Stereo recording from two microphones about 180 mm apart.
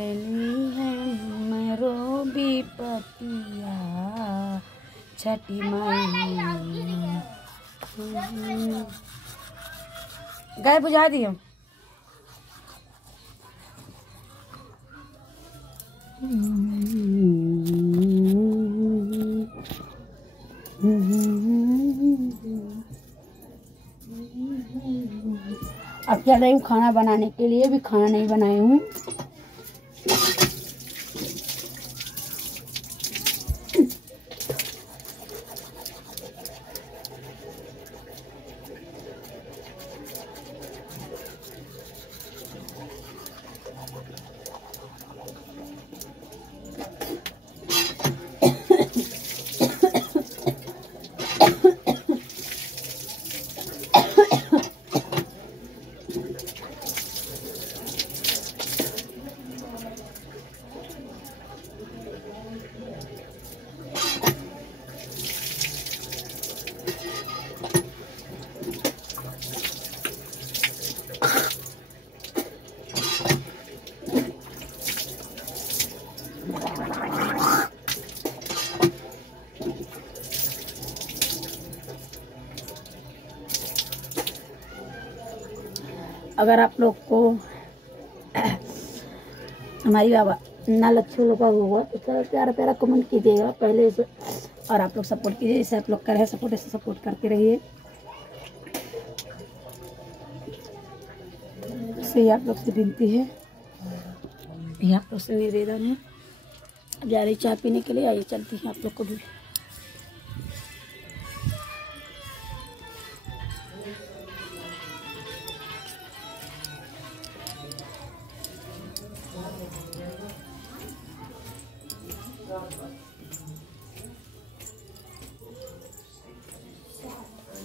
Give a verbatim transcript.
है रोबी पतिया छठी माई गाय बुझा दियो। अब चल रही हूँ खाना बनाने के लिए, भी खाना नहीं बनाई हूँ। अगर आप लोग को हमारी बाबा नल अच्छे लोग का होगा तो सर प्यारा प्यारा कमेंट कीजिएगा पहले से, और आप लोग सपोर्ट कीजिए जैसे आप लोग कर रहे हैं सपोर्ट, ऐसे सपोर्ट करते रहिए। इससे आप लोग से विनती है, ये आप लोग से निवेदन है। अब जा रही चाय पीने के लिए, आइए चलती है आप लोग को भी।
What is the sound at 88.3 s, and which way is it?
Throat clearing, 10° right (ahead or behind).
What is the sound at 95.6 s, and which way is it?
Speech, 5° left (ahead or behind).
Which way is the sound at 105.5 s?
40° left (ahead or behind).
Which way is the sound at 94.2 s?
Centre (ahead or behind).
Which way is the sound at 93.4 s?
30° right (ahead or behind).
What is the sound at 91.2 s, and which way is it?
Speech, 30° right (ahead or behind).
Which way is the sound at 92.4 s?
10° right (ahead or behind).